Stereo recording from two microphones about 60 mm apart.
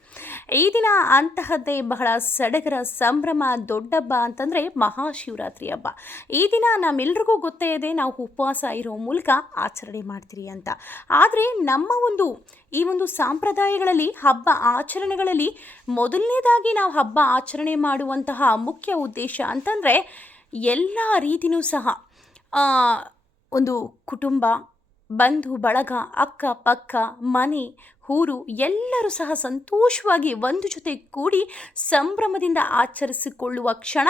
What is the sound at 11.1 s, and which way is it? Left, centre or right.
A woman's voice, left.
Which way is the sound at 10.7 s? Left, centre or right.
Left.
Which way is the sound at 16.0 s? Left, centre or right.
Left.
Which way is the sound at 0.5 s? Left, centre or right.
Left.